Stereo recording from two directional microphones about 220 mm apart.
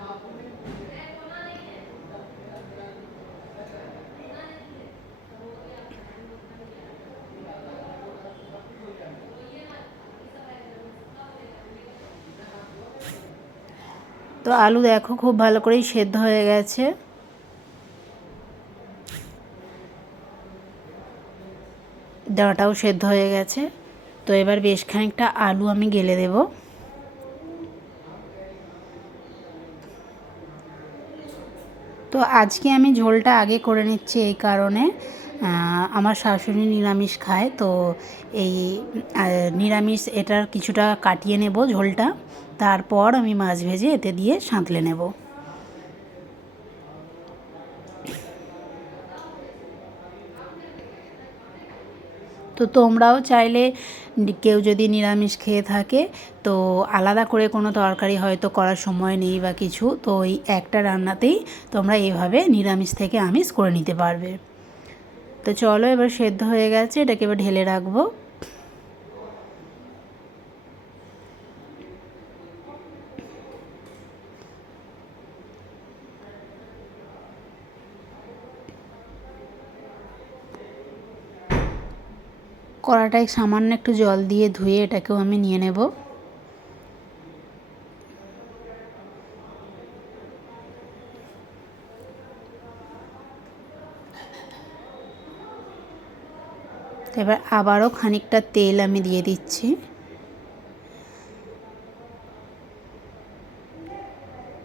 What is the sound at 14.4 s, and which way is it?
A woman's voice, 10° right (ahead or behind).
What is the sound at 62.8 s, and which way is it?
A woman's voice, 10° right (ahead or behind).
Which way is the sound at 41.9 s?
10° right (ahead or behind).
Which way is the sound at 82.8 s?
15° right (ahead or behind).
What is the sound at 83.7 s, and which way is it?
A woman's voice, 15° right (ahead or behind).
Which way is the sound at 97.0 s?
15° right (ahead or behind).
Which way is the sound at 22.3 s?
10° right (ahead or behind).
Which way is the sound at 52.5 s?
5° right (ahead or behind).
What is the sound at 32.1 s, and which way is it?
A woman's voice, 10° right (ahead or behind).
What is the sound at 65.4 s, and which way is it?
A woman's voice, 10° right (ahead or behind).